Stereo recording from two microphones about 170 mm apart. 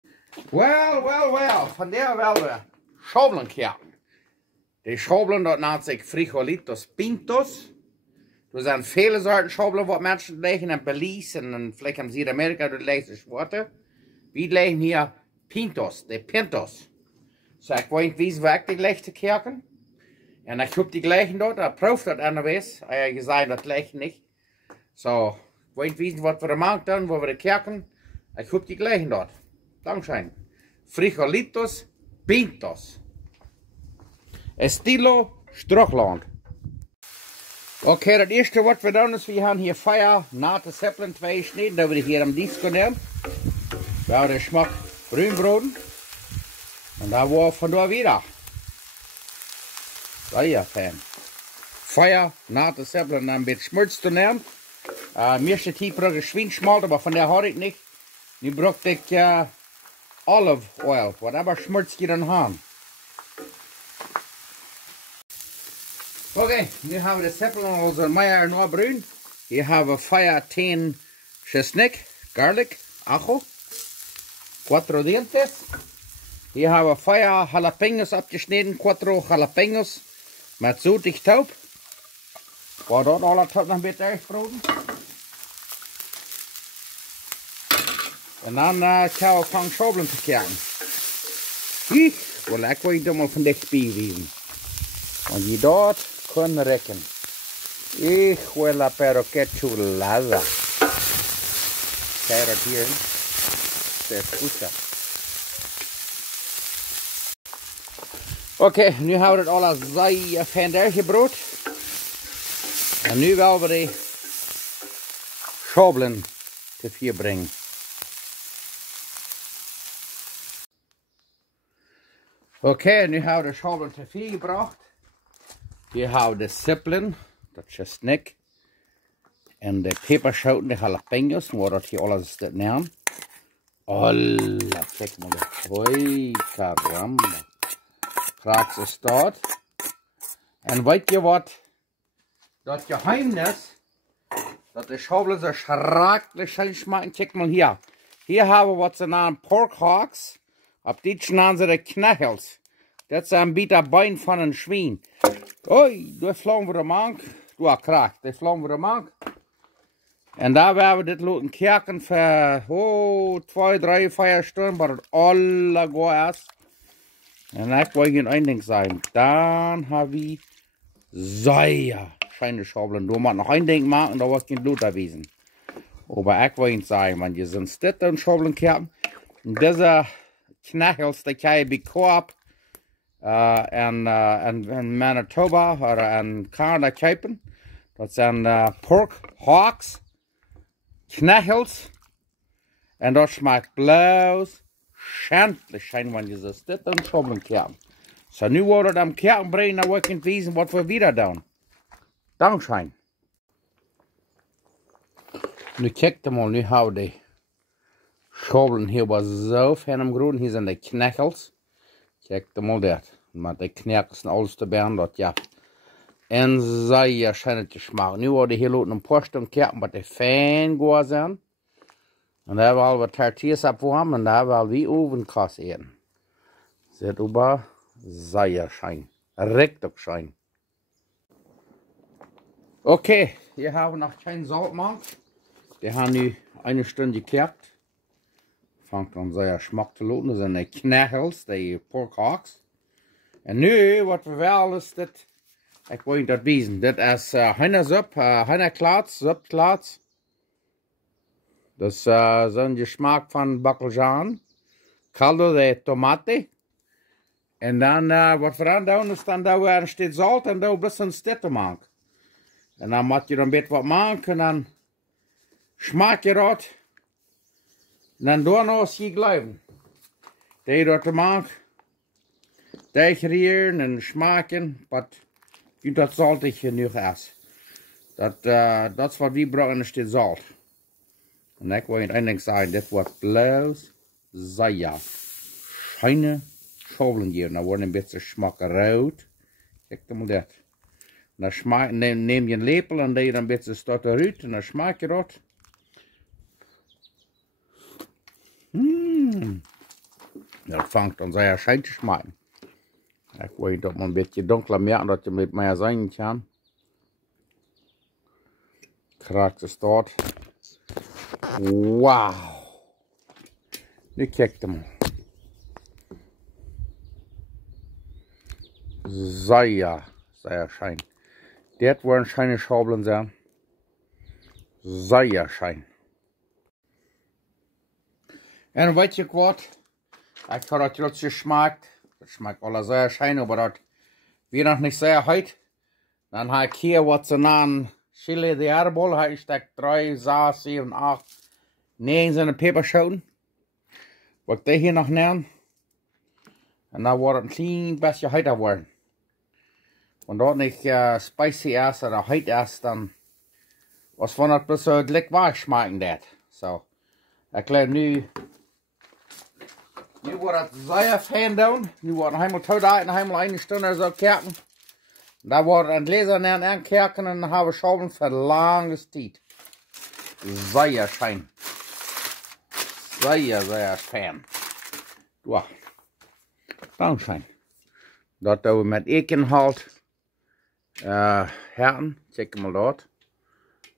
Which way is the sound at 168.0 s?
50° left (ahead or behind).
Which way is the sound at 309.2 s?
35° left (ahead or behind).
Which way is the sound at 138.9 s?
35° left (ahead or behind).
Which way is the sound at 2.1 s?
10° left (ahead or behind).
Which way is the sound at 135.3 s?
10° right (ahead or behind).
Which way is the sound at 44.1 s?
45° left (ahead or behind).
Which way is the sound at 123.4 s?
40° left (ahead or behind).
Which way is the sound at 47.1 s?
45° left (ahead or behind).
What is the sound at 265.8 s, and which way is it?
Speech, 45° left (ahead or behind).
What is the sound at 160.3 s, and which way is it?
Speech, 40° left (ahead or behind).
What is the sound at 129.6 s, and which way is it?
Speech, 45° left (ahead or behind).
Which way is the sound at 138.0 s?
10° right (ahead or behind).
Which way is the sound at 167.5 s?
45° left (ahead or behind).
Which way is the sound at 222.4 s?
35° left (ahead or behind).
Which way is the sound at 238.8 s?
45° left (ahead or behind).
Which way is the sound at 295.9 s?
45° left (ahead or behind).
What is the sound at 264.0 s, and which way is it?
Speech, 45° left (ahead or behind).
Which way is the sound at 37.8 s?
65° left (ahead or behind).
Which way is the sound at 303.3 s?
35° left (ahead or behind).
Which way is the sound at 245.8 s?
50° left (ahead or behind).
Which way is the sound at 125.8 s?
35° left (ahead or behind).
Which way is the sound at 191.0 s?
40° left (ahead or behind).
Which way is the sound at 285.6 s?
55° left (ahead or behind).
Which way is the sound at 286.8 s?
55° left (ahead or behind).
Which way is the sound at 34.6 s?
60° left (ahead or behind).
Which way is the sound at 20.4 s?
Centre (ahead or behind).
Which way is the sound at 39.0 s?
40° left (ahead or behind).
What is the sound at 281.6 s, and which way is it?
Speech, 55° left (ahead or behind).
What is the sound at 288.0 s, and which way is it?
Speech, 55° left (ahead or behind).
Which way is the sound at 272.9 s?
55° left (ahead or behind).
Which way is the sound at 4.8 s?
5° right (ahead or behind).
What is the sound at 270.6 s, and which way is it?
Speech, 50° left (ahead or behind).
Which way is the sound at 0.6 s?
60° left (ahead or behind).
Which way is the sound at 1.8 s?
25° left (ahead or behind).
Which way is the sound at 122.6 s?
60° left (ahead or behind).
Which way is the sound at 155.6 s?
50° left (ahead or behind).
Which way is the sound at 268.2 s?
45° left (ahead or behind).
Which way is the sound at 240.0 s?
50° left (ahead or behind).